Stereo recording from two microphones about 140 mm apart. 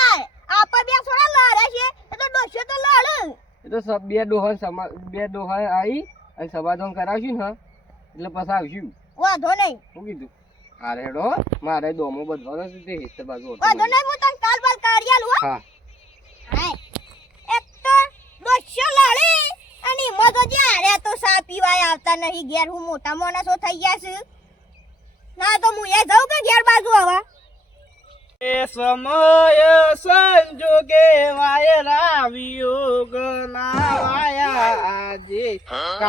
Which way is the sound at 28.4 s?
10° left (ahead or behind).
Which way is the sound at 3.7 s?
15° left (ahead or behind).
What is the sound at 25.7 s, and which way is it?
Speech, 20° left (ahead or behind).